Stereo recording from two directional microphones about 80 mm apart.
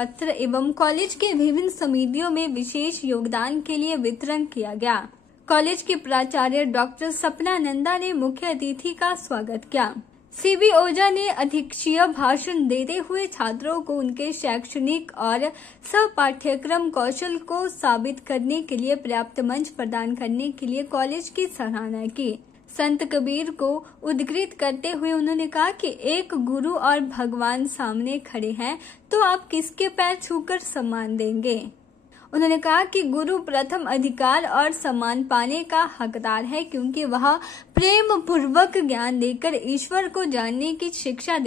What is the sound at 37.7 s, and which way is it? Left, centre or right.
A woman's voice, left.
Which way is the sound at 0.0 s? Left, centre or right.
Left.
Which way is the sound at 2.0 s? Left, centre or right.
Left.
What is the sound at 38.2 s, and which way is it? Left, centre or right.
A woman's voice, left.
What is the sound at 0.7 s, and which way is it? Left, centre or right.
A woman's voice, left.